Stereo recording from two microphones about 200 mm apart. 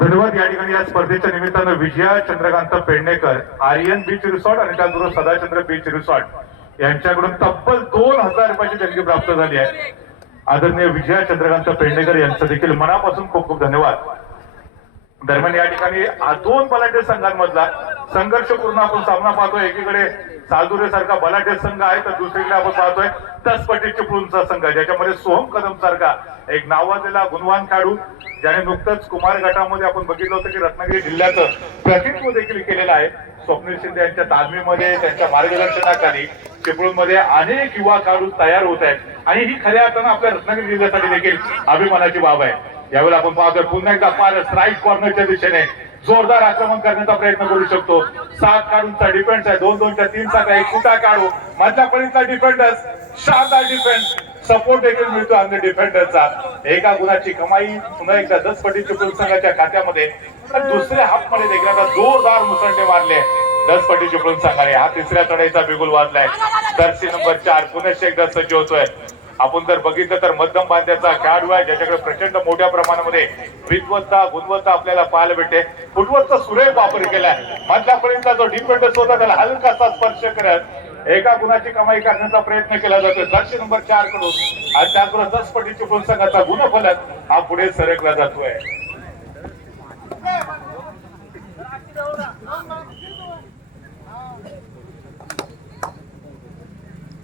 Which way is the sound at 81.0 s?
50° left (ahead or behind).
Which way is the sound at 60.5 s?
35° left (ahead or behind).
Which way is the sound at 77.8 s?
35° left (ahead or behind).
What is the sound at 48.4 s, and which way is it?
A man's voice, 65° left (ahead or behind).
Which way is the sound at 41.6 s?
60° left (ahead or behind).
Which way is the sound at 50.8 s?
55° left (ahead or behind).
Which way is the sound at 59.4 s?
45° left (ahead or behind).